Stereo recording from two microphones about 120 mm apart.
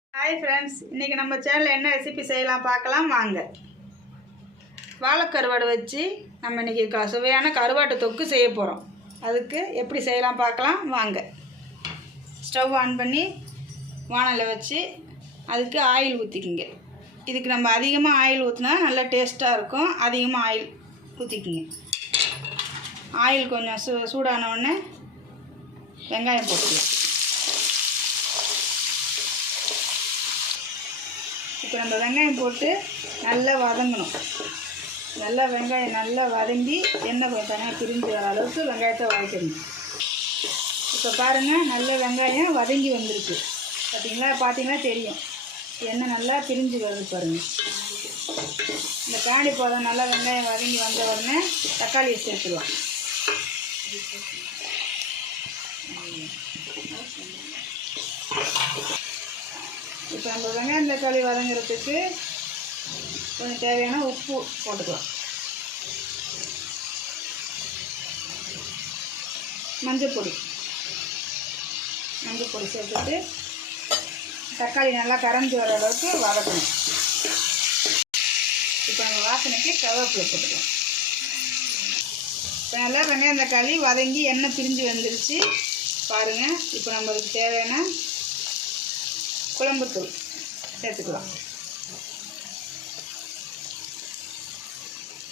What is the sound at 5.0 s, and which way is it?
A woman's voice, 40° right (ahead or behind).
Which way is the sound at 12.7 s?
45° right (ahead or behind).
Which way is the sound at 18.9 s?
75° right (ahead or behind).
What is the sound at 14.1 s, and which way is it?
A woman's voice, 90° right.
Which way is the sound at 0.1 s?
30° right (ahead or behind).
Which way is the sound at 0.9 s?
35° right (ahead or behind).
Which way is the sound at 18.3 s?
90° right.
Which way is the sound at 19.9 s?
70° right (ahead or behind).